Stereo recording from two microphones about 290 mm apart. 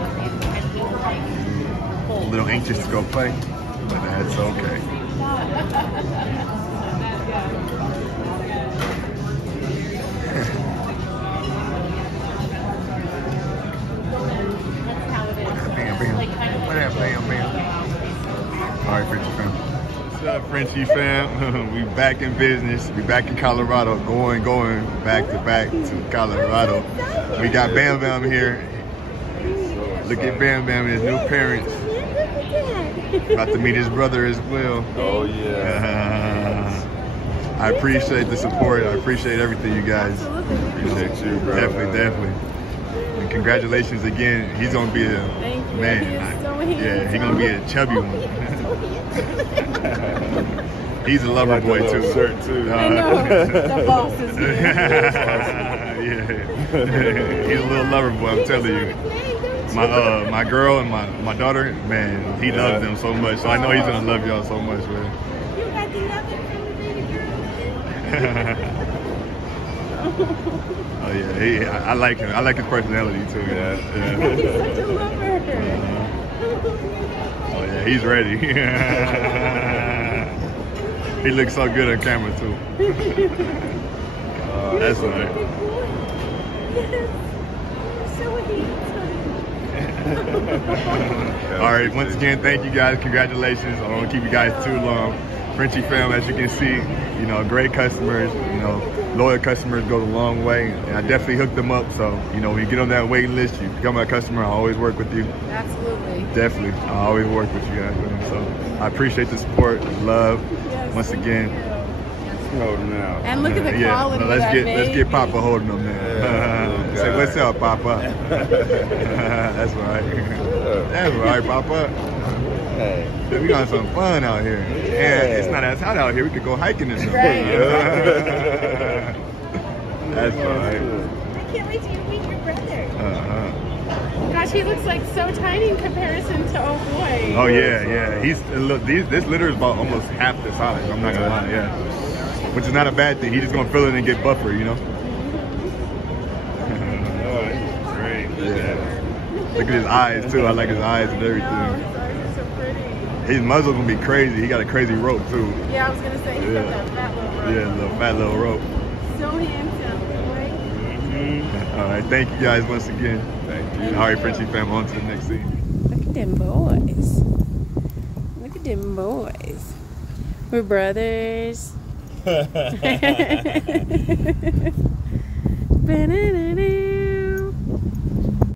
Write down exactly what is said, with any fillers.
A little anxious to go play, but that's okay. Bam, bam. What up, bam, bam? All right, Frenchie fam. What's up, Frenchie fam? We back in business. We back in Colorado, going, going back to back to Colorado. We got Bam Bam here. Look at Bam Bam and his new parents. About to meet his brother as well. Oh yeah. Uh, I appreciate the support. I appreciate everything, you guys. Appreciate you, bro. Definitely, definitely. And congratulations again. He's gonna be a Thank man. You. I, so yeah, he's gonna be a chubby one. He's a lover like boy a too. Shirt too. Uh, I know. The boss is here. Yeah. He's a little lover boy. I'm telling you. My uh my girl and my my daughter, man, he yeah. loves them so much. So I know he's gonna love y'all so much, man. You got the loving from the baby girl. Oh yeah, he, I, I like him. I like his personality too. Yeah. yeah. He's such a lover. Uh, oh yeah, he's ready. He looks so good on camera too. uh, that's right. All right, once again, thank you guys. Congratulations. I don't want to keep you guys too long. Frenchie fam, as you can see, you know, great customers, you know, loyal customers go a long way. And I definitely hooked them up. So, you know, when you get on that waiting list, you become my customer, I always work with you. Absolutely. Definitely. I always work with you guys, man. So I appreciate the support, love, yes, once again. Holding out. And look at the yeah. quality. No, let's get baby. let's get Papa holding them now. Yeah, say what's up, Papa? That's right. That's right, Papa. Hey, we got some fun out here. Yeah, and it's not as hot out here. We could go hiking and stuff. Right. That's right. I can't wait to meet your brother. Uh huh. Gosh, he looks like so tiny in comparison to oh boy. Oh yeah, yeah. He's look. These this litter is about almost half the size. I'm not gonna lie. Yeah. Which is not a bad thing. He's just gonna fill it and get buffer, you know. Oh, great. Yeah. Look at his eyes too. I like his eyes and everything. Oh, his eyes are so pretty. His muzzle's gonna be crazy. He got a crazy rope too. Yeah, I was gonna say he's yeah. got that fat little rope. Yeah, little fat little rope. So handsome, boy. Mm-hmm. All right, thank you guys once again. Thank you. All right, Frenchie fam, on to the next scene. Look at them boys. Look at them boys. We're brothers.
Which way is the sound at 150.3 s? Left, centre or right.
Centre.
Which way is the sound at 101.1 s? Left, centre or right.
Centre.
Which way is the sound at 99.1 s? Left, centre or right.
Centre.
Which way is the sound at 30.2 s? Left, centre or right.
Centre.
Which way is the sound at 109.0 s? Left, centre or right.
Centre.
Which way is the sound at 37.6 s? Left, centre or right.
Centre.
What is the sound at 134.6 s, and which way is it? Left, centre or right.
A woman's voice, left.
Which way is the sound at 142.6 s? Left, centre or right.
Centre.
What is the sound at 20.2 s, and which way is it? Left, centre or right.
Speech, centre.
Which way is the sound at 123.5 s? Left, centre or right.
Centre.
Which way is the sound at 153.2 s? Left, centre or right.
Centre.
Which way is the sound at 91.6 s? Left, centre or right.
Centre.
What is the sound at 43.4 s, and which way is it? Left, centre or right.
Speech, centre.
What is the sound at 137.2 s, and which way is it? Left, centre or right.
A man's voice, centre.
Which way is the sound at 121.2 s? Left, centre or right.
Centre.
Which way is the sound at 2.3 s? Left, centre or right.
Centre.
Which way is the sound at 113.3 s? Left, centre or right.
Centre.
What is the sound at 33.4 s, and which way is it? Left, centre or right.
Speech, centre.